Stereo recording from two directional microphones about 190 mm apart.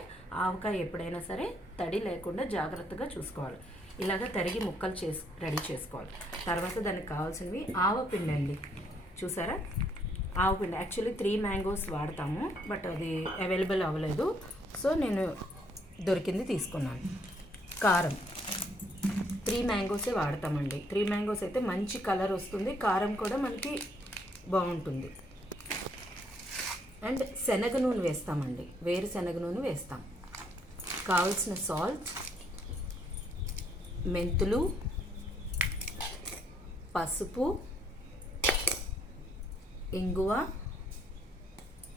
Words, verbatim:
ఆవకాయ ఎప్పుడైనా సరే తడి లేకుండా జాగ్రత్తగా చూసుకోవాలి. ఇలాగ తరిగి ముక్కలు చేసి రెడీ చేసుకోవాలి. తర్వాత దానికి కావాల్సినవి ఆవపిండి అండి. చూసారా, ఆవపిండి యాక్చువల్లీ త్రీ మ్యాంగోస్ వాడతాము, బట్ అది అవైలబుల్ అవ్వలేదు, సో నేను దొరికింది తీసుకున్నాను. కారం త్రీ మ్యాంగోసే వాడతామండి. త్రీ మ్యాంగోస్ అయితే మంచి కలర్ వస్తుంది, కారం కూడా మనకి బాగుంటుంది. అండ్ శనగ నూనె వేస్తామండి, వేరు శనగ నూనె వేస్తాం. కావాల్సిన సాల్ట్, మెంతులు, పసుపు, ఇంగువ,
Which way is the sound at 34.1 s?
Centre (ahead or behind).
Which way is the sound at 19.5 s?
Centre (ahead or behind).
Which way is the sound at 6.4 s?
10° left (ahead or behind).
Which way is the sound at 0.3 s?
5° left (ahead or behind).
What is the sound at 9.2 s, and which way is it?
A woman's voice, 10° left (ahead or behind).